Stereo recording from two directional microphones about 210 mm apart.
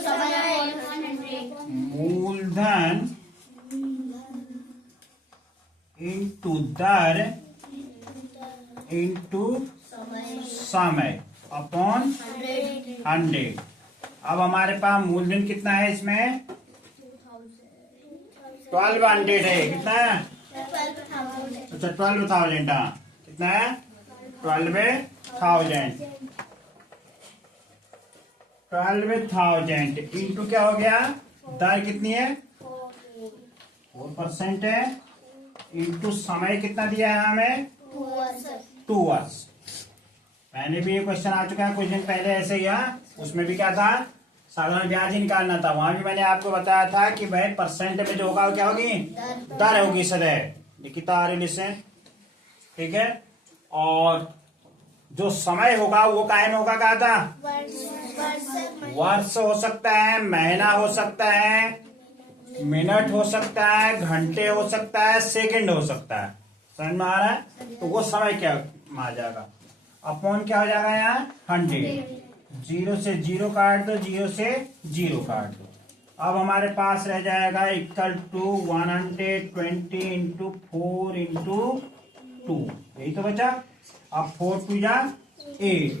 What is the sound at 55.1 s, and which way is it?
Speech, 10° right (ahead or behind).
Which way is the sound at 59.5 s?
10° right (ahead or behind).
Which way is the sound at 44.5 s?
15° right (ahead or behind).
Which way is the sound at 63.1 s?
10° right (ahead or behind).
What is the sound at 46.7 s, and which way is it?
Speech, 20° right (ahead or behind).